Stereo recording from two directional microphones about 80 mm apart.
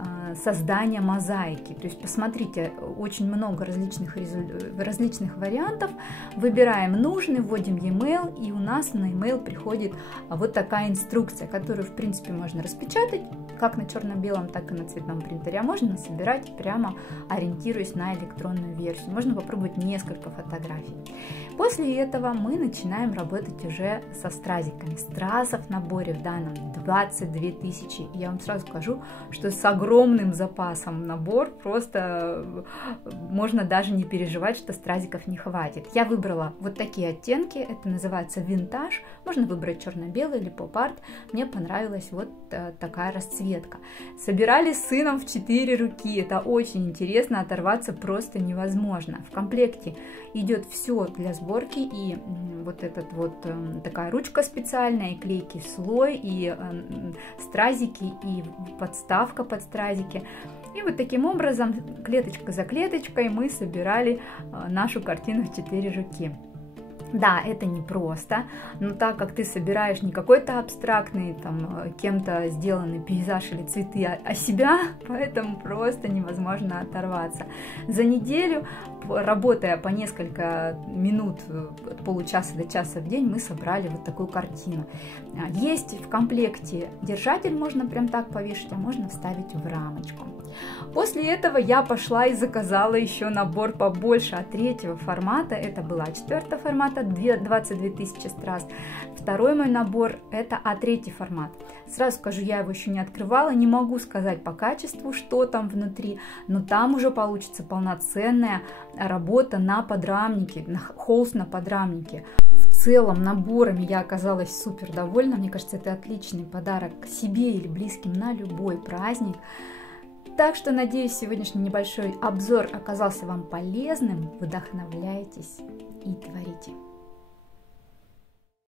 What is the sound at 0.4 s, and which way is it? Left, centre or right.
A woman's voice, left.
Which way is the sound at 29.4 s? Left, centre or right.
Left.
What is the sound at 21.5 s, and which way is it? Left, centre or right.
A woman's voice, left.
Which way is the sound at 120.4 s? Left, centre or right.
Left.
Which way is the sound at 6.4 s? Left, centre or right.
Left.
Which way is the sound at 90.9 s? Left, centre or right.
Left.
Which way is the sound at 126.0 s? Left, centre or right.
Left.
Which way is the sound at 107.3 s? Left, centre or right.
Left.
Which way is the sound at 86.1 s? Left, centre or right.
Left.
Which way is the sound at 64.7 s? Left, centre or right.
Left.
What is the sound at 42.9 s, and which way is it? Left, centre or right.
A woman's voice, left.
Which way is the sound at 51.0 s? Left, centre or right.
Left.